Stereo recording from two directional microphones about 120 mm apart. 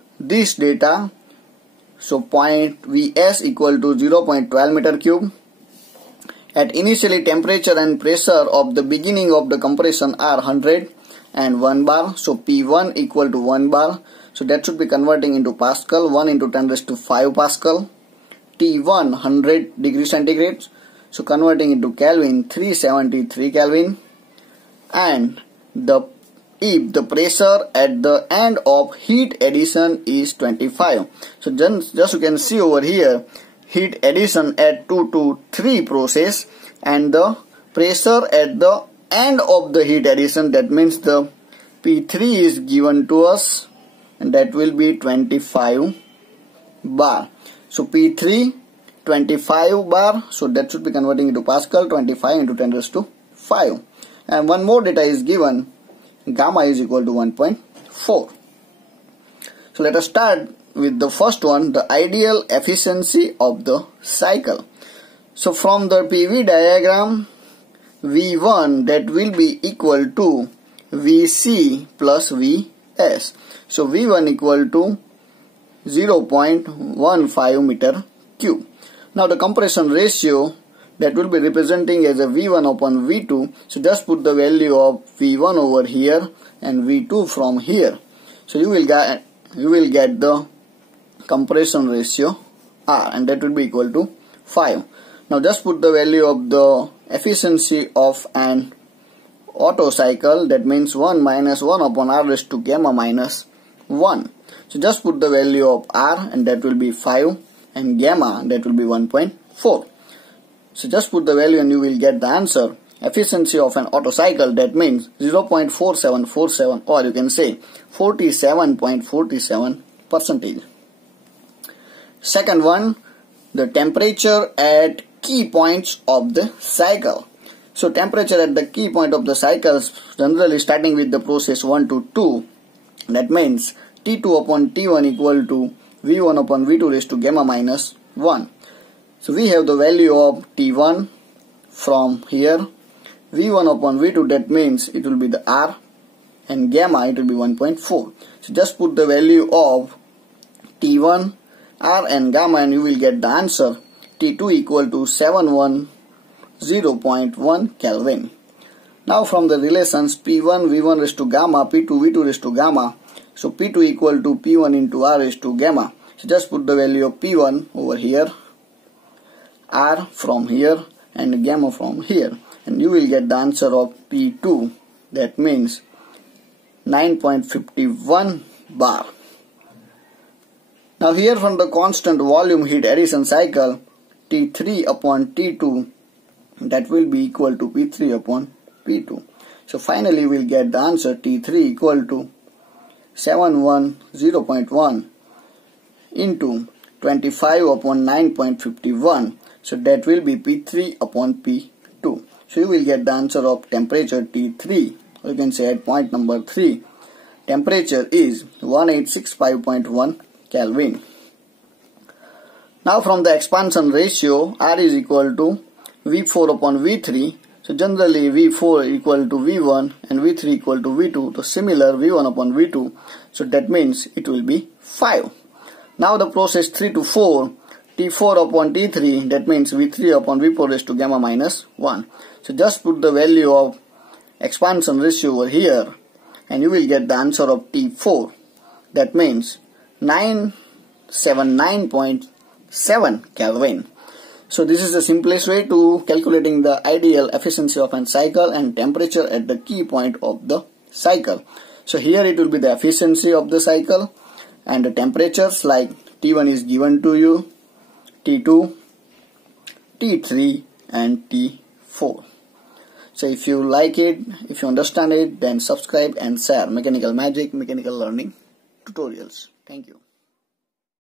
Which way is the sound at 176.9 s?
45° right (ahead or behind).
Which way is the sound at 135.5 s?
55° right (ahead or behind).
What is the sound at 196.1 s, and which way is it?
Speech, 50° right (ahead or behind).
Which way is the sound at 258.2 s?
45° right (ahead or behind).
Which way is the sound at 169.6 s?
45° right (ahead or behind).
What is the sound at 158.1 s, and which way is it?
Speech, 50° right (ahead or behind).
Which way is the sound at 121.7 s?
50° right (ahead or behind).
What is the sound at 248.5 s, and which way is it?
Speech, 50° right (ahead or behind).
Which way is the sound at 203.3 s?
50° right (ahead or behind).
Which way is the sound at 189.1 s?
55° right (ahead or behind).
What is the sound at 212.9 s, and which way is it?
Speech, 40° right (ahead or behind).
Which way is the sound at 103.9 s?
40° right (ahead or behind).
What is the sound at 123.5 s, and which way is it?
Speech, 45° right (ahead or behind).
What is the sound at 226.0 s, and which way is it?
Speech, 40° right (ahead or behind).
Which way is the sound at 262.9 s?
45° right (ahead or behind).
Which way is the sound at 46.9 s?
45° right (ahead or behind).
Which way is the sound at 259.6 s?
45° right (ahead or behind).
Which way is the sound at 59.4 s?
50° right (ahead or behind).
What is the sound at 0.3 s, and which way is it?
Speech, 35° right (ahead or behind).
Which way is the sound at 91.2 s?
40° right (ahead or behind).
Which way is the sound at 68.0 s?
35° right (ahead or behind).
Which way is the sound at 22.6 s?
50° right (ahead or behind).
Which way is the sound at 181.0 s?
55° right (ahead or behind).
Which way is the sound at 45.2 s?
40° right (ahead or behind).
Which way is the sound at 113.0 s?
45° right (ahead or behind).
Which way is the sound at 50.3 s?
45° right (ahead or behind).